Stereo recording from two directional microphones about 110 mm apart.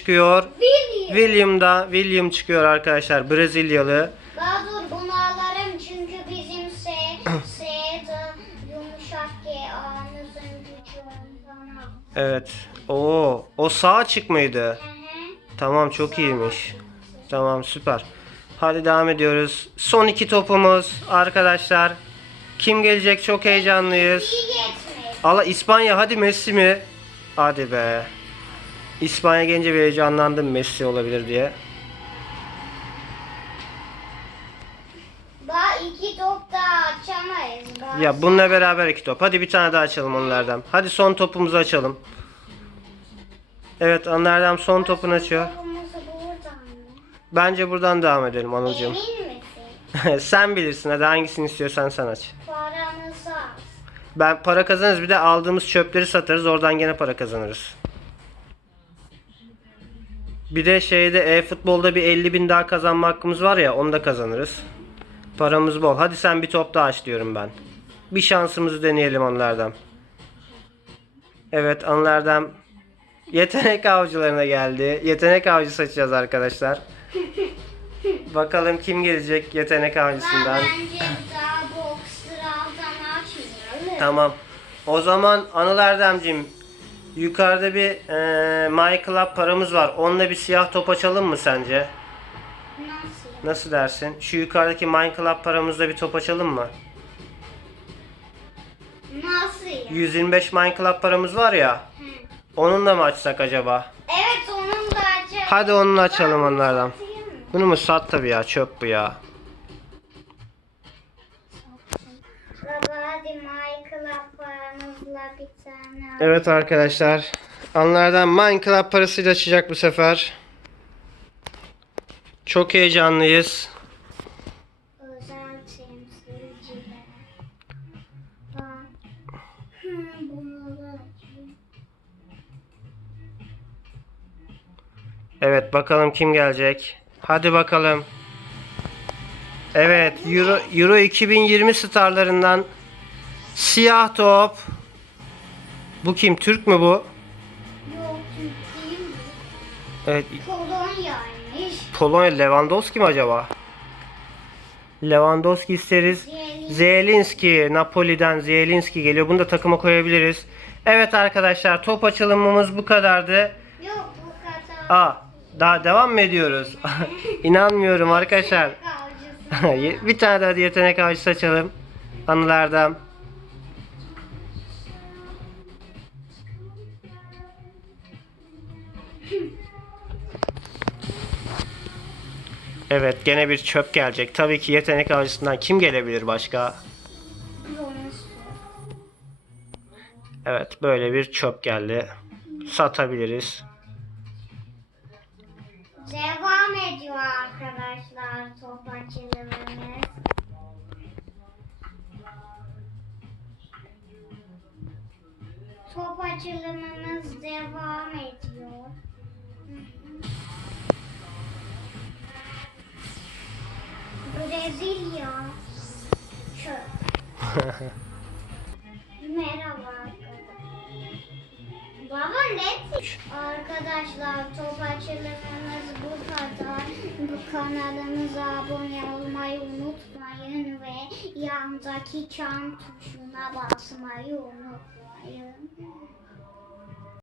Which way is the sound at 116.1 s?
25° right (ahead or behind).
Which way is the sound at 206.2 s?
5° right (ahead or behind).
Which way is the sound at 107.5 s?
30° right (ahead or behind).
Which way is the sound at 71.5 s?
20° right (ahead or behind).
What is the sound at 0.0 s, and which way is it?
Speech, 15° right (ahead or behind).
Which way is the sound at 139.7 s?
20° right (ahead or behind).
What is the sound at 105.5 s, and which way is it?
Speech, 25° right (ahead or behind).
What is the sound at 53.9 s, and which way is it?
A man's voice, 25° right (ahead or behind).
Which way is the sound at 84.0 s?
25° right (ahead or behind).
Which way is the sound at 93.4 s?
25° right (ahead or behind).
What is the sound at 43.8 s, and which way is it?
Speech, 20° right (ahead or behind).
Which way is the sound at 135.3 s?
20° right (ahead or behind).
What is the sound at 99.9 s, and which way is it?
Speech, 25° right (ahead or behind).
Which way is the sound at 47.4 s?
30° right (ahead or behind).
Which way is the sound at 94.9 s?
25° right (ahead or behind).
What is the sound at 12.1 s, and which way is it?
Speech, 25° right (ahead or behind).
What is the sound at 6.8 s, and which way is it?
Hands, 15° right (ahead or behind).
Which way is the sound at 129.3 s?
15° right (ahead or behind).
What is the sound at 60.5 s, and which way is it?
A man's voice, 25° right (ahead or behind).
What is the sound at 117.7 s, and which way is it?
Speech, 5° right (ahead or behind).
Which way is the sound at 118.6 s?
Centre (ahead or behind).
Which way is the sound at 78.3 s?
20° right (ahead or behind).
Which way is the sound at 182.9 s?
10° right (ahead or behind).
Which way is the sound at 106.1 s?
15° right (ahead or behind).